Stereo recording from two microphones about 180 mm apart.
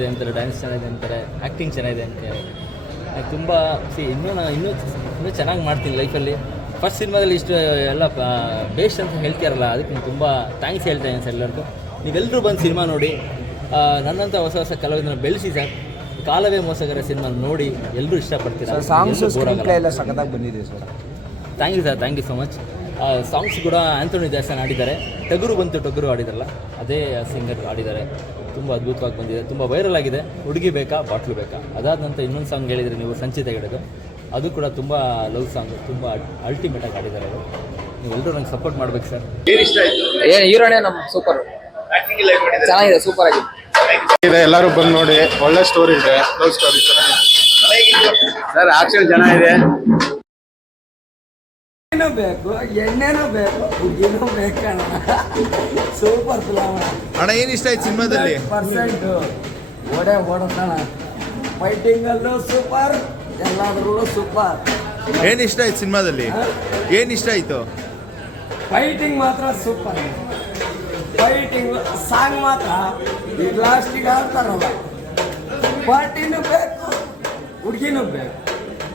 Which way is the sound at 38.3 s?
15° left (ahead or behind).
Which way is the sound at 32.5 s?
15° left (ahead or behind).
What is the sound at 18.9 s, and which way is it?
Speech, 20° right (ahead or behind).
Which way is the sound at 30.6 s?
15° left (ahead or behind).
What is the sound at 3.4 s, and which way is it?
Speech, 15° left (ahead or behind).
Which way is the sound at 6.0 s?
20° left (ahead or behind).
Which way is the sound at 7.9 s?
15° left (ahead or behind).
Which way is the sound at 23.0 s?
20° left (ahead or behind).